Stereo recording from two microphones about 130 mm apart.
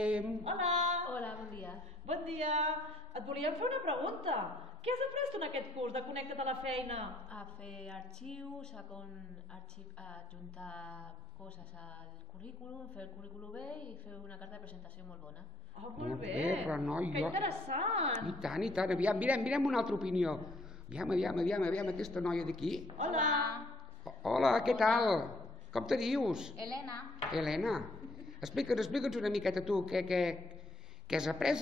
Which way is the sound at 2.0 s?
55° right (ahead or behind).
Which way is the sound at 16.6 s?
5° right (ahead or behind).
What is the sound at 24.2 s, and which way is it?
A woman's voice, centre (ahead or behind).